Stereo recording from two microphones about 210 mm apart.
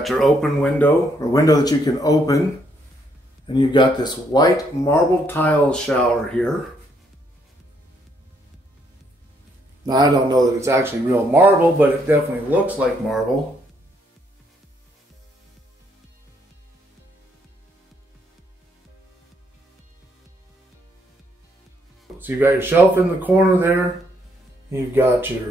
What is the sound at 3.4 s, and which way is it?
Speech, 20° left (ahead or behind).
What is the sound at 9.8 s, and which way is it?
Speech, 20° right (ahead or behind).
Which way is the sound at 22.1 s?
10° right (ahead or behind).